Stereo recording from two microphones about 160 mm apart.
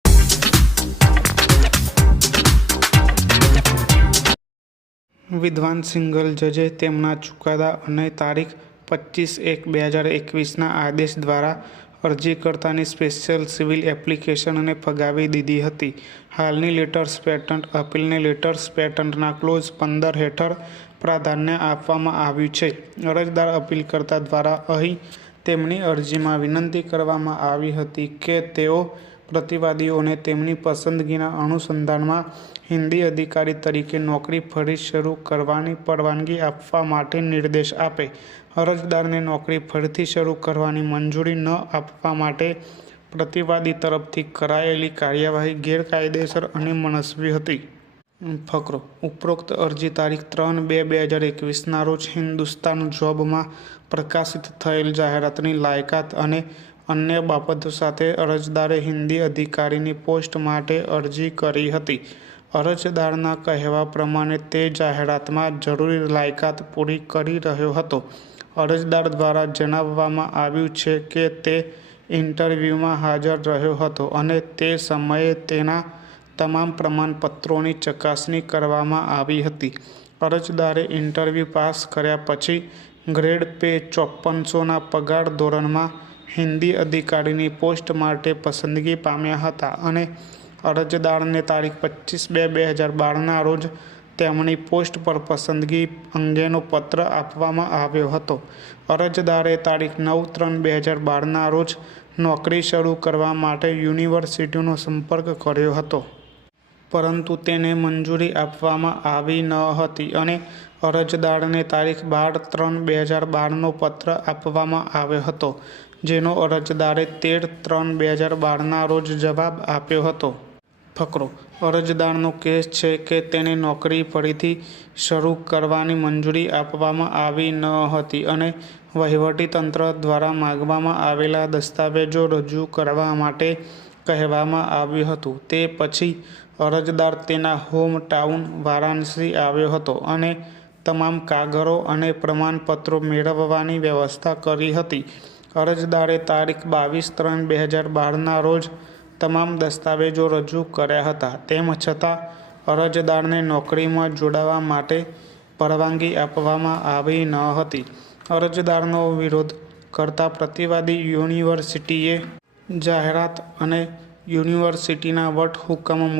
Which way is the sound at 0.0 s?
Centre (ahead or behind).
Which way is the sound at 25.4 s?
25° right (ahead or behind).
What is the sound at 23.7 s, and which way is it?
Speech, 45° right (ahead or behind).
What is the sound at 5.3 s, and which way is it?
Speech, 55° right (ahead or behind).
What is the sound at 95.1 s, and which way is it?
A man's voice, 45° right (ahead or behind).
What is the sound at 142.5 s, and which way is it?
Speech, 40° right (ahead or behind).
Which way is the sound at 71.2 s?
45° right (ahead or behind).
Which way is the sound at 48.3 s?
40° right (ahead or behind).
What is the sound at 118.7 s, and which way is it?
A man's voice, 40° right (ahead or behind).